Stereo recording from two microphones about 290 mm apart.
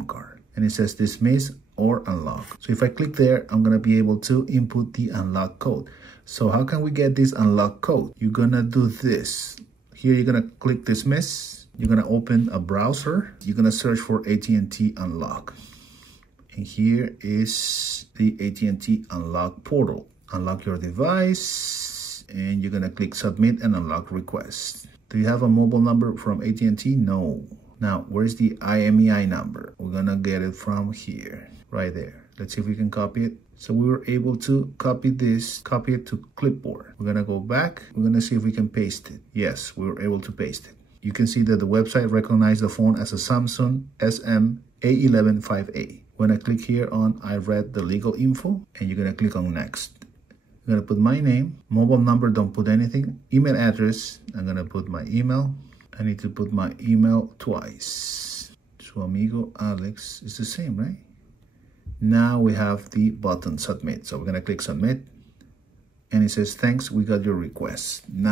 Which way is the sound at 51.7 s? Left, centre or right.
Right.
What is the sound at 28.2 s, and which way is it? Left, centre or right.
Speech, centre.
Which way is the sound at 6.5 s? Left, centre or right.
Centre.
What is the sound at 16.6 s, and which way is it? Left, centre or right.
Speech, centre.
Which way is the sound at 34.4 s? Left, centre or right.
Centre.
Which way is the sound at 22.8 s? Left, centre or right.
Centre.